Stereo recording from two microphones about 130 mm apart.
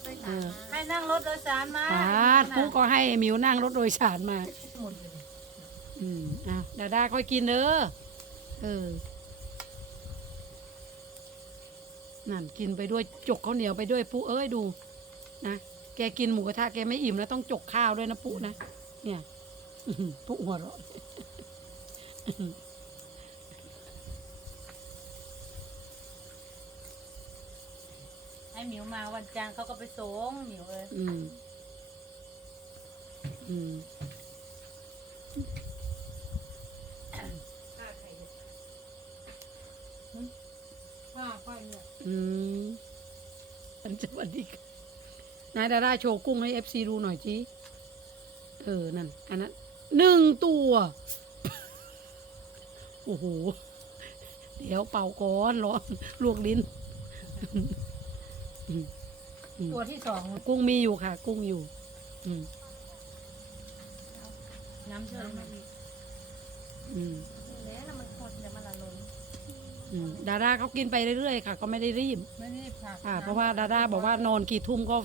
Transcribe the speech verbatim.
ให้นั่งรถโดยสารมาปุ๊ก็ให้มิวนั่งรถโดยสารมาอืมอ่ะดาดาค่อยกินเด้อเออนั่นกินไปด้วยจกข้าวเหนียวไปด้วยปุ๊เอ้ยดูนะแกกินหมูกระทะแกไม่อิ่มแล้วต้องจกข้าวด้วยนะปุ๊นะเนี่ยปุ๊หัวเราะให้หมิวมาวันจันทร์เขาก็ไปส่งหมิวเลยอืมอืมป้าป้าเนี่ยอืมสวัสดีค่ะนายดาดาโชว์กุ้งให้เอฟซีดูหน่อยจีเออนั่นอันนั้นหนึ่งตัวโอ้โหเดี๋ยวเป่าก้อนร้อนลวกลิ้นตัวที่สองกุ้งมีอยู่ค่ะกุ้งอยู่น้ำเชื่อมมาอีกแล้วมันคนจะมาละล้นดาดาเขากินไปเรื่อยๆค่ะก็ไม่ได้รีบไม่รีบค่ะเพราะว่าดาดาบอกว่านอนกี่ทุ่มก็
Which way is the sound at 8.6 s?
90° right.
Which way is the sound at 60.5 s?
65° right (ahead or behind).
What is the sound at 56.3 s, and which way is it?
Speech, 85° right.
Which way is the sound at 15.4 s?
90° right.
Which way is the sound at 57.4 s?
90° right.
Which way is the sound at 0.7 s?
5° right (ahead or behind).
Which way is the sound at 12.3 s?
90° right.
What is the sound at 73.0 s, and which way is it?
A man's voice, 90° right.